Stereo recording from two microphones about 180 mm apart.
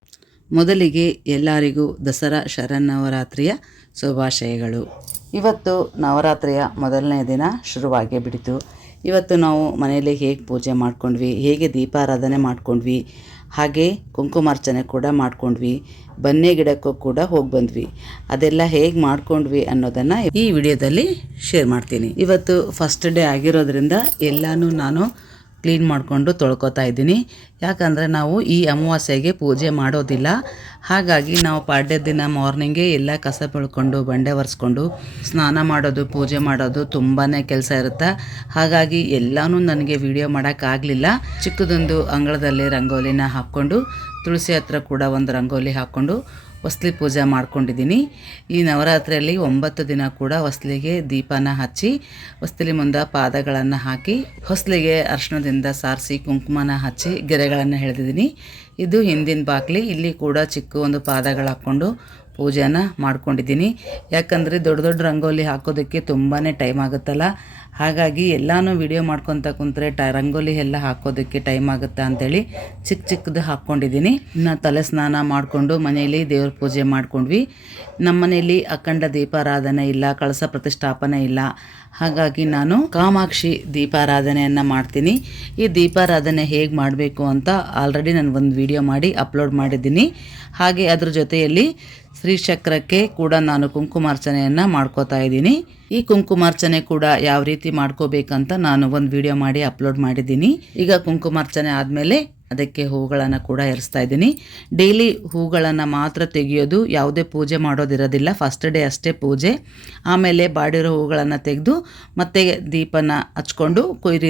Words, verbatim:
ಮೊದಲಿಗೆ ಎಲ್ಲರಿಗೂ ದಸರಾ ಶರನ್ನವರಾತ್ರಿಯ ಶುಭಾಶಯಗಳು. ಇವತ್ತು ನವರಾತ್ರಿಯ ಮೊದಲನೇ ದಿನ ಶುರುವಾಗಿ ಬಿಡಿತು. ಇವತ್ತು ನಾವು ಮನೆಯಲ್ಲಿ ಹೇಗೆ ಪೂಜೆ ಮಾಡ್ಕೊಂಡ್ವಿ, ಹೇಗೆ ದೀಪಾರಾಧನೆ ಮಾಡ್ಕೊಂಡ್ವಿ, ಹಾಗೆ ಕುಂಕುಮಾರ್ಚನೆ ಕೂಡ ಮಾಡ್ಕೊಂಡ್ವಿ, ಬನ್ನಿ ಗಿಡಕ್ಕೂ ಕೂಡ ಹೋಗಿ ಬಂದ್ವಿ. ಅದೆಲ್ಲ ಹೇಗೆ ಮಾಡ್ಕೊಂಡ್ವಿ ಅನ್ನೋದನ್ನು ಈ ವಿಡಿಯೋದಲ್ಲಿ ಶೇರ್ ಮಾಡ್ತೀನಿ. ಇವತ್ತು ಫಸ್ಟ್ ಡೇ ಆಗಿರೋದ್ರಿಂದ ಎಲ್ಲನೂ ನಾನು ಕ್ಲೀನ್ ಮಾಡಿಕೊಂಡು ತೊಳ್ಕೊತಾ ಇದ್ದೀನಿ. ಯಾಕಂದರೆ ನಾವು ಈ ಅಮಾವಾಸ್ಯೆಗೆ ಪೂಜೆ ಮಾಡೋದಿಲ್ಲ. ಹಾಗಾಗಿ ನಾವು ಪಾಡ್ಯದ ದಿನ ಮಾರ್ನಿಂಗೇ ಎಲ್ಲ ಕಸ ಬೆಳ್ಕೊಂಡು ಬಂಡೆ ಒರೆಸ್ಕೊಂಡು ಸ್ನಾನ ಮಾಡೋದು, ಪೂಜೆ ಮಾಡೋದು ತುಂಬಾ ಕೆಲಸ ಇರುತ್ತೆ. ಹಾಗಾಗಿ ಎಲ್ಲನೂ ನನಗೆ ವಿಡಿಯೋ ಮಾಡೋಕ್ಕಾಗಲಿಲ್ಲ. ಚಿಕ್ಕದೊಂದು ಅಂಗಳದಲ್ಲಿ ರಂಗೋಲಿನ ಹಾಕ್ಕೊಂಡು, ತುಳಸಿ ಹತ್ರ ಕೂಡ ಒಂದು ರಂಗೋಲಿ ಹಾಕ್ಕೊಂಡು ಹೊಸ್ಲಿ ಪೂಜೆ ಮಾಡ್ಕೊಂಡಿದ್ದೀನಿ. ಈ ನವರಾತ್ರಿಯಲ್ಲಿ ಒಂಬತ್ತು ದಿನ ಕೂಡ ಹೊಸ್ಲಿಗೆ ದೀಪನ ಹಚ್ಚಿ, ಹೊಸ್ಲಿ ಮುಂದೆ ಪಾದಗಳನ್ನು ಹಾಕಿ, ಹೊಸ್ಲಿಗೆ ಅರ್ಶಿಣದಿಂದ ಸಾರಿಸಿ ಕುಂಕುಮನ ಹಚ್ಚಿ ಗೆರೆಗಳನ್ನು ಎಳೆದಿದ್ದೀನಿ. ಇದು ಹಿಂದಿನ ಬಾಗಿಲು. ಇಲ್ಲಿ ಕೂಡ ಚಿಕ್ಕ ಒಂದು ಪಾದಗಳು ಹಾಕ್ಕೊಂಡು ಪೂಜೆನ ಮಾಡ್ಕೊಂಡಿದ್ದೀನಿ. ಯಾಕಂದರೆ ದೊಡ್ಡ ದೊಡ್ಡ ರಂಗೋಲಿ ಹಾಕೋದಕ್ಕೆ ತುಂಬಾ ಟೈಮ್ ಆಗುತ್ತಲ್ಲ. ಹಾಗಾಗಿ ಎಲ್ಲನೂ ವಿಡಿಯೋ ಮಾಡ್ಕೊತ ಕುಂತ್ರೆ ಟ ರಂಗೋಲಿ ಎಲ್ಲ ಹಾಕೋದಕ್ಕೆ ಟೈಮ್ ಆಗುತ್ತೆ ಅಂಥೇಳಿ ಚಿಕ್ಕ ಚಿಕ್ಕದು ಹಾಕ್ಕೊಂಡಿದ್ದೀನಿ. ಇನ್ನು ತಲೆ ಸ್ನಾನ ಮಾಡಿಕೊಂಡು ಮನೆಯಲ್ಲಿ ದೇವ್ರ ಪೂಜೆ ಮಾಡ್ಕೊಂಡ್ವಿ. ನಮ್ಮ ಮನೆಯಲ್ಲಿ ಅಖಂಡ ದೀಪಾರಾಧನೆ ಇಲ್ಲ, ಕಳಸ ಪ್ರತಿಷ್ಠಾಪನೆ ಇಲ್ಲ. ಹಾಗಾಗಿ ನಾನು ಕಾಮಾಕ್ಷಿ ದೀಪಾರಾಧನೆಯನ್ನು ಮಾಡ್ತೀನಿ. ಈ ದೀಪಾರಾಧನೆ ಹೇಗೆ ಮಾಡಬೇಕು ಅಂತ ಆಲ್ರೆಡಿ ನಾನು ಒಂದು ವಿಡಿಯೋ ಮಾಡಿ ಅಪ್ಲೋಡ್ ಮಾಡಿದ್ದೀನಿ. ಹಾಗೆ ಅದ್ರ ಜೊತೆಯಲ್ಲಿ ಶ್ರೀಚಕ್ರಕ್ಕೆ ಕೂಡ ನಾನು ಕುಂಕುಮಾರ್ಚನೆಯನ್ನು ಮಾಡ್ಕೋತಾ ಇದ್ದೀನಿ. ಈ ಕುಂಕುಮಾರ್ಚನೆ ಕೂಡ ಯಾವ ರೀತಿ ಮಾಡ್ಕೋಬೇಕಂತ ನಾನು ಒಂದು ವಿಡಿಯೋ ಮಾಡಿ ಅಪ್ಲೋಡ್ ಮಾಡಿದ್ದೀನಿ. ಈಗ ಕುಂಕುಮಾರ್ಚನೆ ಆದಮೇಲೆ ಅದಕ್ಕೆ ಹೂಗಳನ್ನು ಕೂಡ ಏರಿಸ್ತಾ ಇದ್ದೀನಿ. ಡೈಲಿ ಹೂಗಳನ್ನು ಮಾತ್ರ ತೆಗೆಯೋದು, ಯಾವುದೇ ಪೂಜೆ ಮಾಡೋದಿರೋದಿಲ್ಲ. ಫಸ್ಟ್ ಡೇ ಅಷ್ಟೇ ಪೂಜೆ. ಆಮೇಲೆ ಬಾಡಿರೋ ಹೂಗಳನ್ನು ತೆಗೆದು ಮತ್ತೆ ದೀಪನ ಹಚ್ಕೊಂಡು ಕೊಯ್ರಿ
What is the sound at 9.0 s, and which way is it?
Speech, 5° right (ahead or behind).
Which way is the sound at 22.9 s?
5° right (ahead or behind).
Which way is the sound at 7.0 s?
5° right (ahead or behind).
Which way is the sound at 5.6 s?
5° right (ahead or behind).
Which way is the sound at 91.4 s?
Centre (ahead or behind).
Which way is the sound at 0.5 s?
5° right (ahead or behind).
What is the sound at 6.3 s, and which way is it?
Speech, 15° left (ahead or behind).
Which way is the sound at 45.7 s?
Centre (ahead or behind).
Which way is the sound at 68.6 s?
10° right (ahead or behind).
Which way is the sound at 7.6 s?
15° left (ahead or behind).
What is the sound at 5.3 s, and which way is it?
Speech, 15° left (ahead or behind).